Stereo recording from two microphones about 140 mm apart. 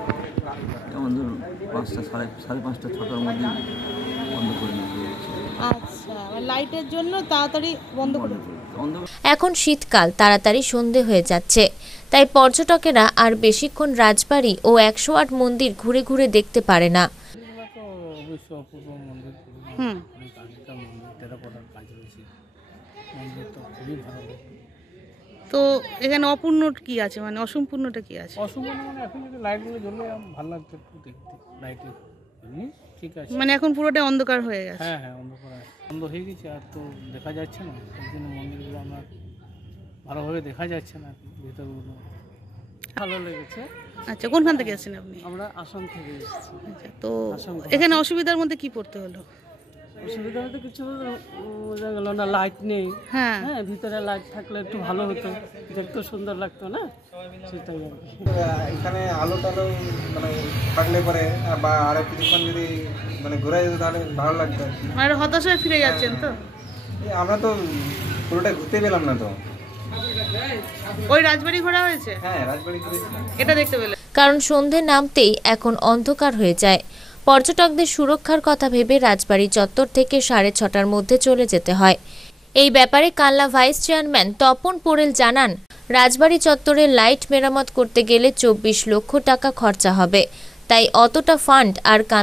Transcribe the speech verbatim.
আমাদের পাঁচটা সাড়ে সাড়ে পাঁচটা ছটার মধ্যে বন্ধ করে দিতে হচ্ছে। আচ্ছা, লাইটের জন্য তাড়াতাড়ি বন্ধ করে। এখন শীতকাল, তাড়াতাড়ি সন্ধে হয়ে যাচ্ছে, তাই পর্যটকেরা আর বেশিক্ষণ রাজবাড়ি ও একশো আট মন্দির ঘুরে ঘুরে দেখতে পারে না। হুম, তো এখানে অপূর্ণ কি আছে, মানে অসম্পূর্ণটা কি আছে? অসম্পূর্ণ মানে এখন যদি লাইটগুলো জ্বলে ভালো লাগতো একটু দেখতে, লাইটে এমনি ঠিক আছে, মানে এখন পুরোটা অন্ধকার হয়ে গেছে। হ্যাঁ হ্যাঁ, অন্ধকার বন্ধ হয়ে গেছে, আর তো দেখা যাচ্ছে না, এই জন্য মন্দিরগুলো আমার ভালোভাবে দেখা যাচ্ছে না ভেতরগুলো। ভালো লেগেছে। আচ্ছা, কোনখান থেকে এসেছেন আপনি? আমরা আসাম থেকে এসেছি। আচ্ছা, তো এখানে অসুবিধার মধ্যে কি পড়তে হলো? অসুবিধা হতে কিছু বোঝা গেল না, লাইট নেই। হ্যাঁ হ্যাঁ, ভিতরে লাইট থাকলে একটু ভালো হতো, দেখতে সুন্দর লাগতো না, সেটাই আর কি। এখানে আলো টালো মানে থাকলে পরে বা আরো কিছুক্ষণ যদি মানে ঘুরে যেত তাহলে ভালো লাগতো। মানে হতাশায় ফিরে যাচ্ছেন তো? আমরা তো পুরোটা ঘুরতে পেলাম না তো। ওই রাজবাড়ি ঘোরা হয়েছে? হ্যাঁ, রাজবাড়ি ঘুরেছি। এটা দেখতে পেলাম। কারণ সন্ধে নামতেই এখন অন্ধকার হয়ে যায়। পর্যটকদের সুরক্ষার কথা ভেবে রাজবাড়ি চত্বর থেকে সাড়ে ছটার মধ্যে চলে যেতে হয়। এই ব্যাপারে কালনা ভাইস চেয়ারম্যান তপন পোড়েল জানান, রাজবাড়ি চত্বরে লাইট মেরামত করতে গেলে চব্বিশ লক্ষ টাকা খরচা হবে, তাই অতটা ফান্ড আর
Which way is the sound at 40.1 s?
35° left (ahead or behind).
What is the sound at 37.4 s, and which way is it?
A man's voice, 35° left (ahead or behind).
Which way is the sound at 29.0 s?
25° left (ahead or behind).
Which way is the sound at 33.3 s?
5° left (ahead or behind).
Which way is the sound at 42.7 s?
5° left (ahead or behind).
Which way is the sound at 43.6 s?
5° left (ahead or behind).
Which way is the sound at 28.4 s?
40° left (ahead or behind).